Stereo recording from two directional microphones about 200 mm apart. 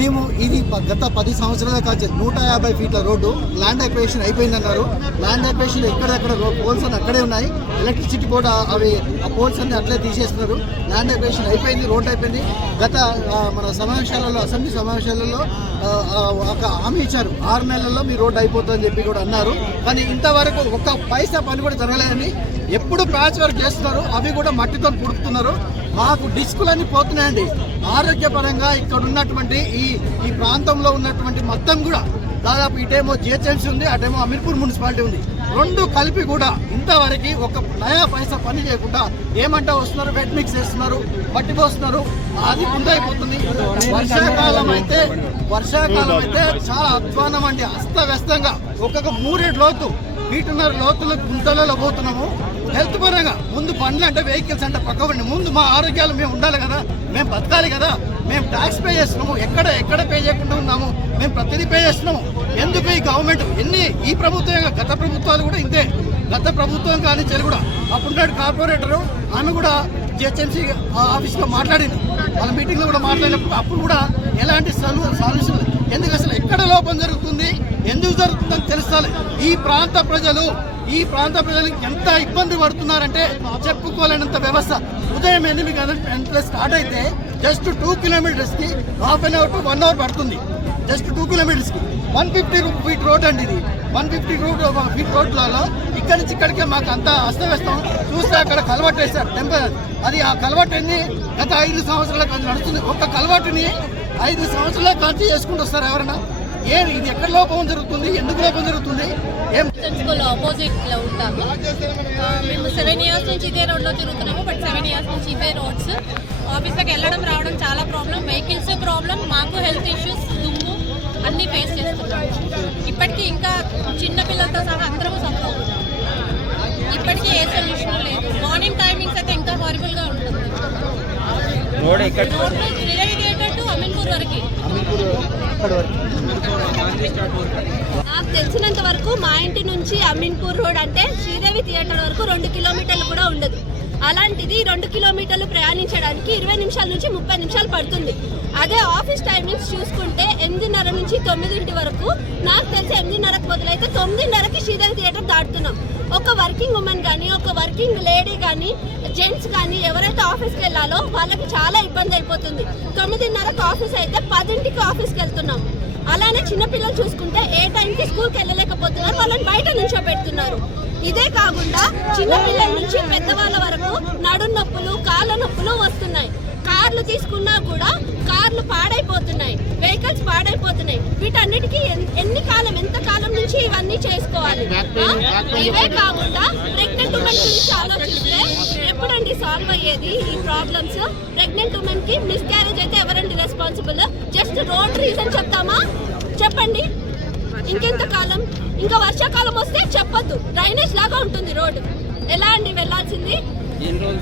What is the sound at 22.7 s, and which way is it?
Speech, 20° right (ahead or behind).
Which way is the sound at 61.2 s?
20° right (ahead or behind).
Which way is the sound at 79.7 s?
25° right (ahead or behind).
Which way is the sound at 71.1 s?
20° right (ahead or behind).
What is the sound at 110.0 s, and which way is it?
Speech, 20° right (ahead or behind).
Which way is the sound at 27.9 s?
20° right (ahead or behind).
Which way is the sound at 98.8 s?
20° right (ahead or behind).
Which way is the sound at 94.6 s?
25° right (ahead or behind).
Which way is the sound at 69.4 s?
20° right (ahead or behind).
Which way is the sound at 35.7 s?
25° right (ahead or behind).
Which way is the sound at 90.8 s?
20° right (ahead or behind).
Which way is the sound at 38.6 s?
20° right (ahead or behind).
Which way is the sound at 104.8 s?
25° right (ahead or behind).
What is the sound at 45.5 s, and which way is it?
Speech, 25° right (ahead or behind).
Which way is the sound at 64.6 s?
20° right (ahead or behind).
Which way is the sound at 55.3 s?
25° right (ahead or behind).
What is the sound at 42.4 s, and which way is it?
Speech, 25° right (ahead or behind).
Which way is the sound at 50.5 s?
20° right (ahead or behind).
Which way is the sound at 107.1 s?
25° right (ahead or behind).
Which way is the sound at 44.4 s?
20° right (ahead or behind).